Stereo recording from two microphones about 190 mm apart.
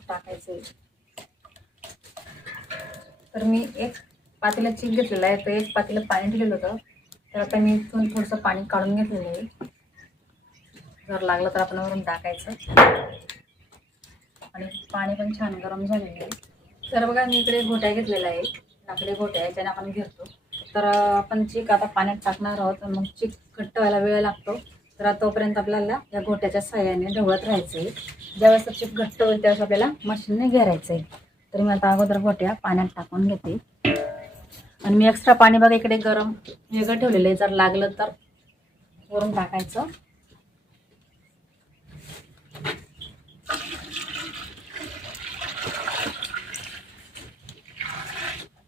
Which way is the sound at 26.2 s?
Centre (ahead or behind).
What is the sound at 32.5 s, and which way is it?
A woman's voice, 10° left (ahead or behind).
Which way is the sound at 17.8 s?
10° right (ahead or behind).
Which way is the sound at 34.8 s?
5° left (ahead or behind).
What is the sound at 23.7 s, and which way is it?
Speech, centre (ahead or behind).